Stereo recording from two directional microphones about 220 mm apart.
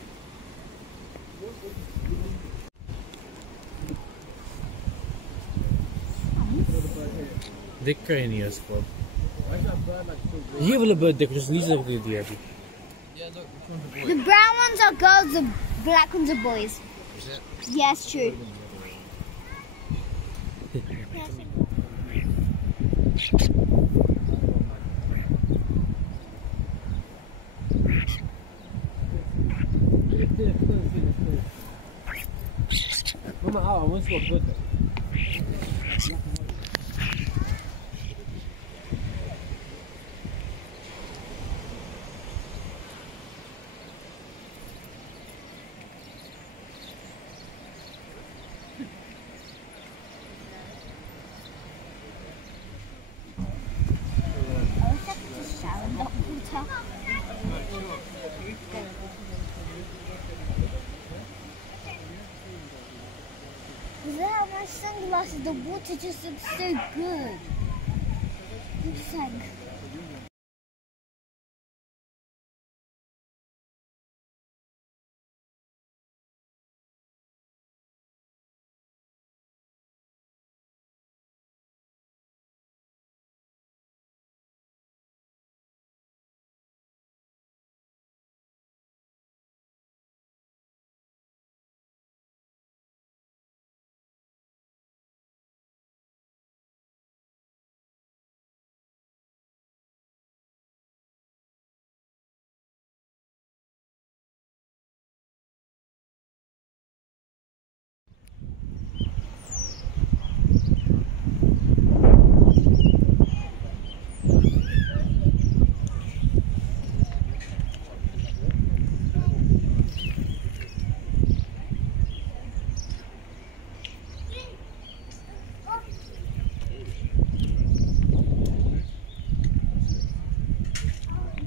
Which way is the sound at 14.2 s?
50° left (ahead or behind).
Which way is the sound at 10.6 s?
35° right (ahead or behind).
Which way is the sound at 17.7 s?
30° left (ahead or behind).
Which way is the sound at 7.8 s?
45° right (ahead or behind).